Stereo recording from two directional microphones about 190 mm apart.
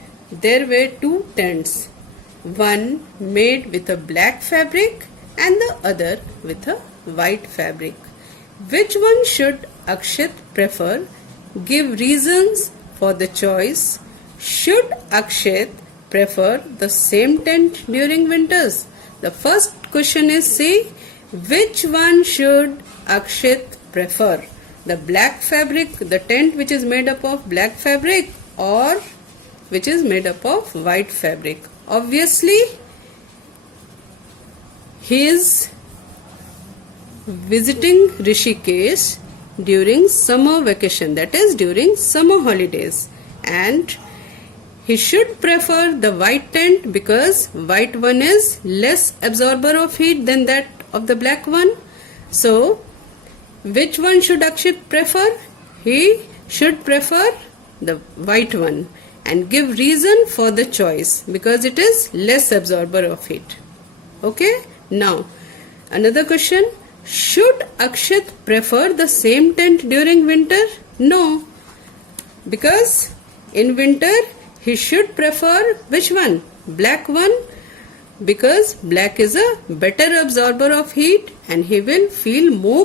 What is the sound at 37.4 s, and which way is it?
A woman's voice, 55° left (ahead or behind).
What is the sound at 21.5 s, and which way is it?
A woman's voice, 55° left (ahead or behind).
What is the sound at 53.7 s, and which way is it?
A woman's voice, 55° left (ahead or behind).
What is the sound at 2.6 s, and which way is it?
Speech, 55° left (ahead or behind).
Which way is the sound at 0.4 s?
50° left (ahead or behind).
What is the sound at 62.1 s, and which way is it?
A woman's voice, 55° left (ahead or behind).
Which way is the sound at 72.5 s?
55° left (ahead or behind).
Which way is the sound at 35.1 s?
55° left (ahead or behind).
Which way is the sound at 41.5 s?
50° left (ahead or behind).